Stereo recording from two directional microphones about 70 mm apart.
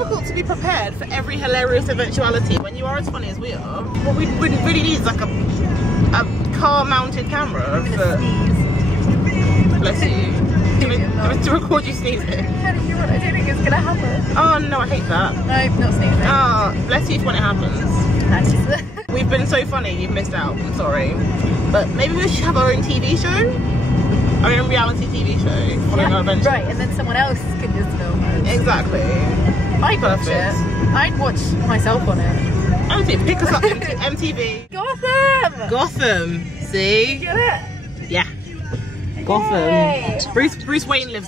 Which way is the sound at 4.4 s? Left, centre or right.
Centre.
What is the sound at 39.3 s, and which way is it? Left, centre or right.
Speech, centre.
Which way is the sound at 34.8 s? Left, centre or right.
Right.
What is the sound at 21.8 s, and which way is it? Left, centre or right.
Speech, centre.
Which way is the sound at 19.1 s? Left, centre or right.
Centre.